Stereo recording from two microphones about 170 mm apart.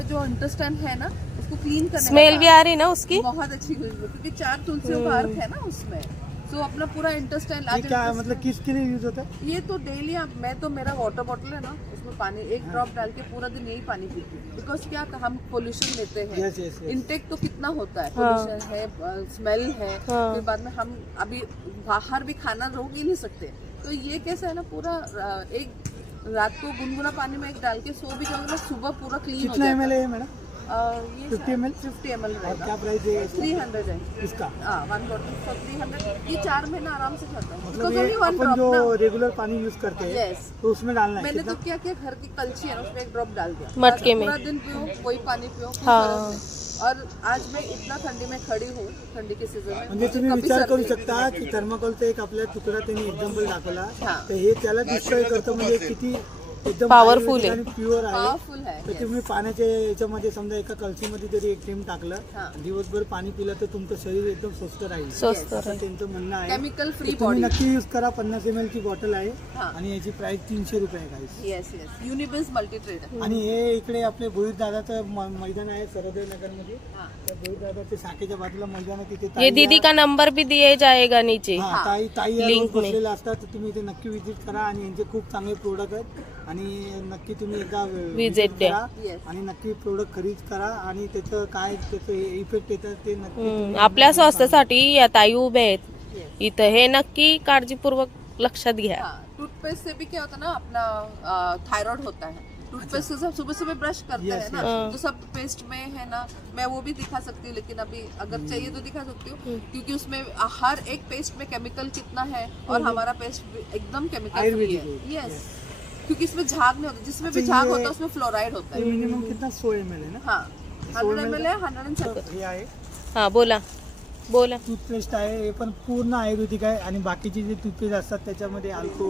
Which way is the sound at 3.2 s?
15° left (ahead or behind).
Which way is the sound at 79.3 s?
Centre (ahead or behind).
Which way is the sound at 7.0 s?
20° left (ahead or behind).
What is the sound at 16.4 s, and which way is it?
Speech, 20° right (ahead or behind).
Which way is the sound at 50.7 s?
15° right (ahead or behind).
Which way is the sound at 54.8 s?
60° right (ahead or behind).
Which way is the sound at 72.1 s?
35° left (ahead or behind).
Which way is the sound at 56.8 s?
10° right (ahead or behind).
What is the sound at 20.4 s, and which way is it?
Speech, 15° left (ahead or behind).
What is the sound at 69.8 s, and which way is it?
Speech, 5° right (ahead or behind).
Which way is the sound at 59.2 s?
15° right (ahead or behind).